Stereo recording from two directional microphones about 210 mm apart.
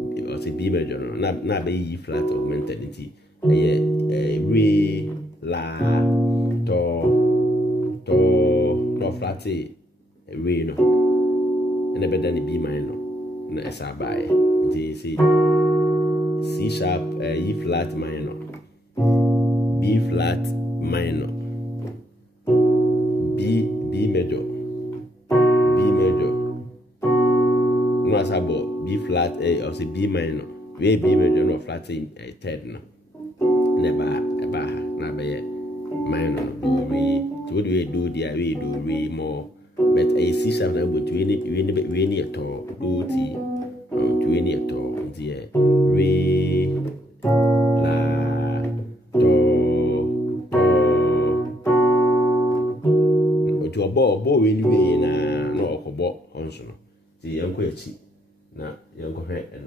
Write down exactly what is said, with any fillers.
or say B major no na na be E flat augmented nti eh re la do do do flat re no and better than the B minor na esa by nti see C sharp uh, E flat minor B flat minor B B major B major no as about B flat uh, or say B minor we B major no flat in uh, third no never ever na be minor do re to we do there we do re more but a C sharp na but we need we need we need to do T to we need to the re la do do to abo abo we ni we na na okobo onso no the yanko echi na yanko he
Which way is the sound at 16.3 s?
50° left (ahead or behind).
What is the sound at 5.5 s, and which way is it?
Speech, 50° left (ahead or behind).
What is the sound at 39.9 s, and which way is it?
Speech, 55° left (ahead or behind).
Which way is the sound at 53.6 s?
50° left (ahead or behind).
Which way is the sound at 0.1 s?
50° left (ahead or behind).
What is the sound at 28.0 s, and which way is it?
Speech, 55° left (ahead or behind).